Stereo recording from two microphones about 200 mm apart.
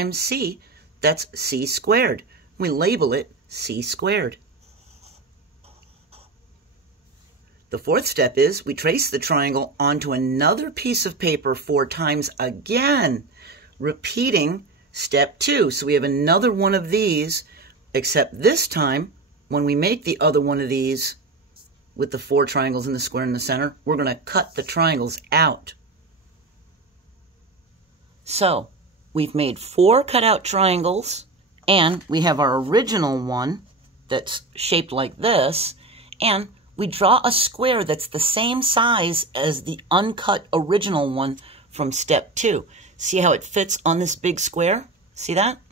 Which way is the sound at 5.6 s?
30° right (ahead or behind).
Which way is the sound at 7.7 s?
50° right (ahead or behind).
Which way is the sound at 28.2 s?
30° right (ahead or behind).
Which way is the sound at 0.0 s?
50° right (ahead or behind).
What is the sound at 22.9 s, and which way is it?
Speech, 55° right (ahead or behind).